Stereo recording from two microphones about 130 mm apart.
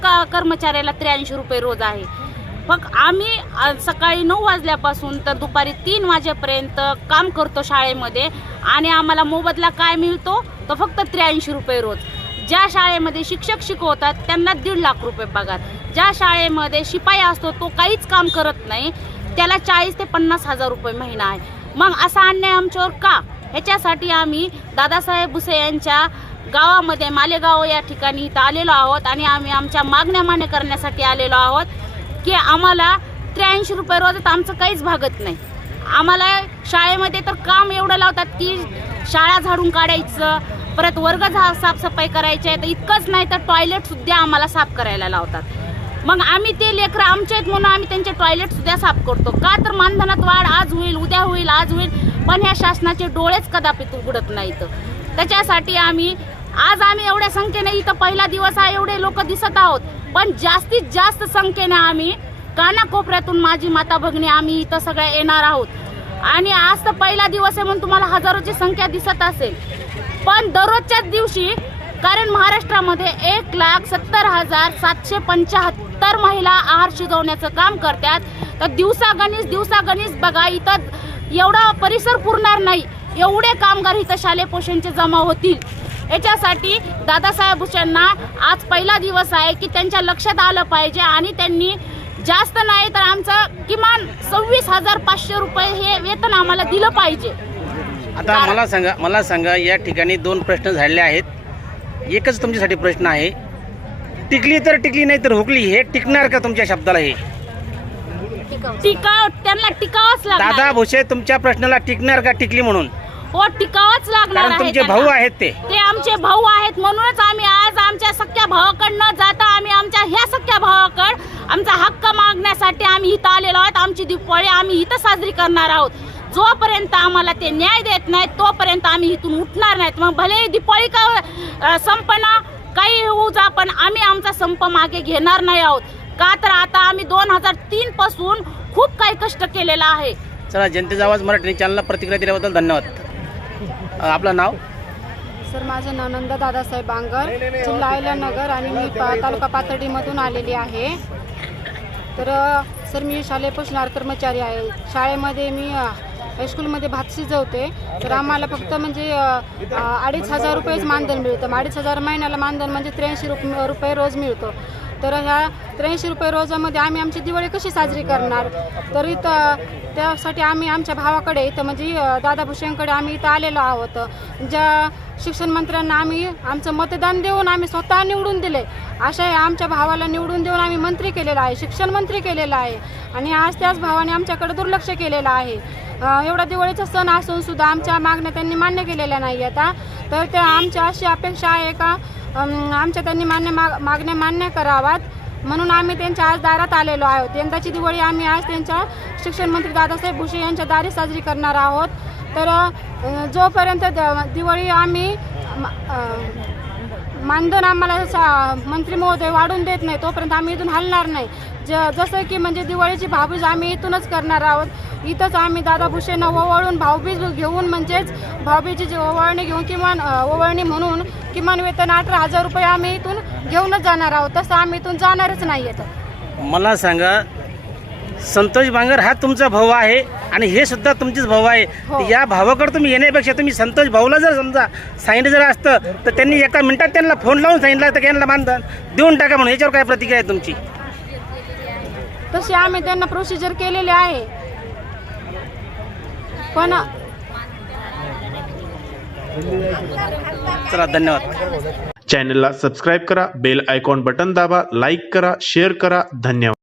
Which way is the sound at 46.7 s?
10° left (ahead or behind).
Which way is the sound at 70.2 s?
10° left (ahead or behind).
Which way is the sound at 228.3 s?
5° right (ahead or behind).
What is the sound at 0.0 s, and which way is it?
A woman's voice, 10° left (ahead or behind).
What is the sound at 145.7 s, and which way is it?
Speech, centre (ahead or behind).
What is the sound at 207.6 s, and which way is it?
A woman's voice, 5° left (ahead or behind).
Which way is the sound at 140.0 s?
5° left (ahead or behind).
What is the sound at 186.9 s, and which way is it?
A woman's voice, centre (ahead or behind).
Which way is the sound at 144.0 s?
Centre (ahead or behind).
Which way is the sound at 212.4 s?
5° left (ahead or behind).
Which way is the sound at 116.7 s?
5° left (ahead or behind).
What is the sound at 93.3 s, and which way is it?
A woman's voice, 10° left (ahead or behind).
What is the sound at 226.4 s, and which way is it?
Speech, 10° right (ahead or behind).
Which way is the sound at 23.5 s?
5° left (ahead or behind).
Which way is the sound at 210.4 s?
5° left (ahead or behind).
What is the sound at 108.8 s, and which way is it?
A woman's voice, 5° left (ahead or behind).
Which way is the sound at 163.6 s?
Centre (ahead or behind).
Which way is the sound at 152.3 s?
Centre (ahead or behind).